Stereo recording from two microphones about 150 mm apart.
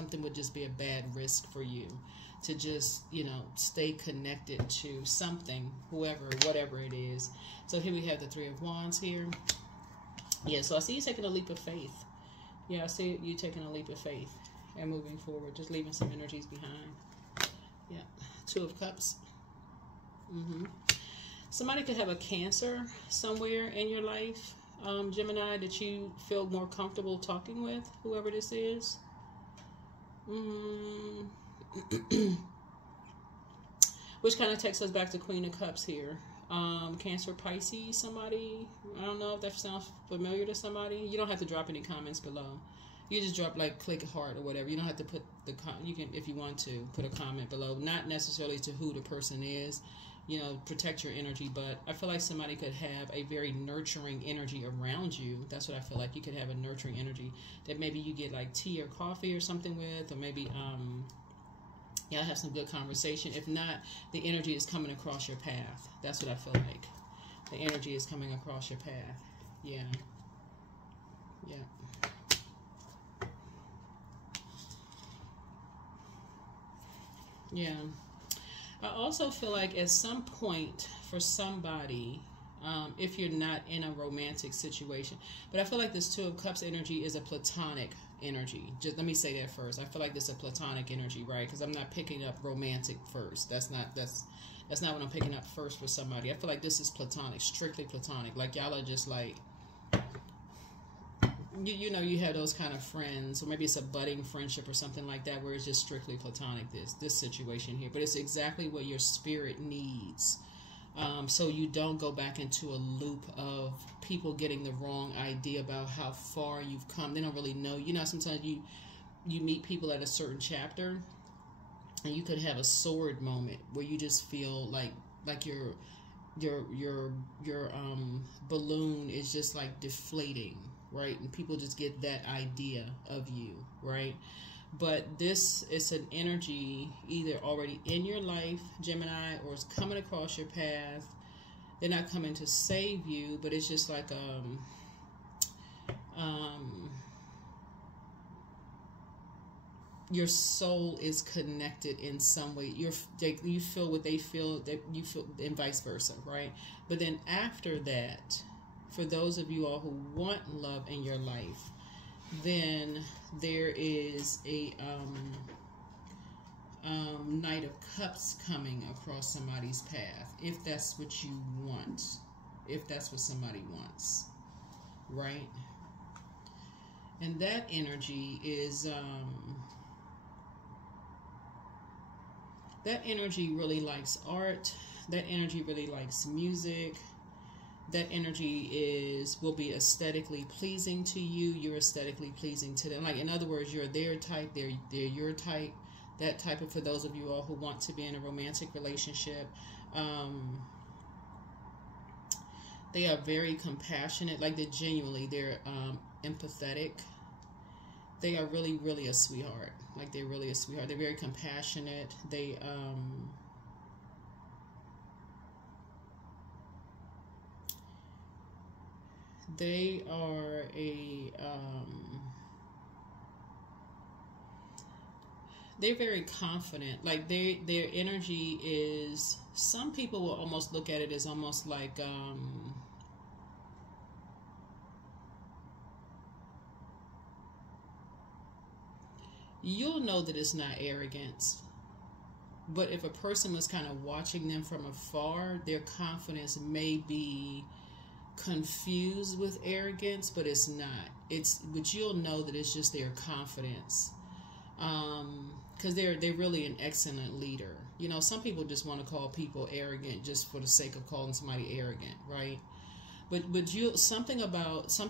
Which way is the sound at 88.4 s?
55° left (ahead or behind).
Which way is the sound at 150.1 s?
55° left (ahead or behind).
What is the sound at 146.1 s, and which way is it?
Speech, 55° left (ahead or behind).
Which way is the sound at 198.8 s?
60° left (ahead or behind).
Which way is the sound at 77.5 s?
50° left (ahead or behind).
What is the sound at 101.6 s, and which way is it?
Speech, 55° left (ahead or behind).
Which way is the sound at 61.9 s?
50° left (ahead or behind).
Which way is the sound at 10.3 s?
50° left (ahead or behind).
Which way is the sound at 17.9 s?
45° left (ahead or behind).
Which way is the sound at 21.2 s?
45° left (ahead or behind).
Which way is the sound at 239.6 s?
50° left (ahead or behind).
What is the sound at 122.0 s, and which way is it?
Speech, 55° left (ahead or behind).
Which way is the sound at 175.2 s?
60° left (ahead or behind).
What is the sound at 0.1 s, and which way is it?
Speech, 55° left (ahead or behind).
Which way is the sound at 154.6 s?
55° left (ahead or behind).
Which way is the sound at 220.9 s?
55° left (ahead or behind).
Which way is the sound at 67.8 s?
45° left (ahead or behind).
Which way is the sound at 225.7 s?
55° left (ahead or behind).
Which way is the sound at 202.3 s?
60° left (ahead or behind).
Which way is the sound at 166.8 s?
60° left (ahead or behind).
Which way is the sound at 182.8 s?
60° left (ahead or behind).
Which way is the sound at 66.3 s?
50° left (ahead or behind).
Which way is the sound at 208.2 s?
55° left (ahead or behind).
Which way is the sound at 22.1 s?
45° left (ahead or behind).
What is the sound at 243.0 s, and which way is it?
Speech, 55° left (ahead or behind).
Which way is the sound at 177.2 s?
60° left (ahead or behind).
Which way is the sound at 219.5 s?
55° left (ahead or behind).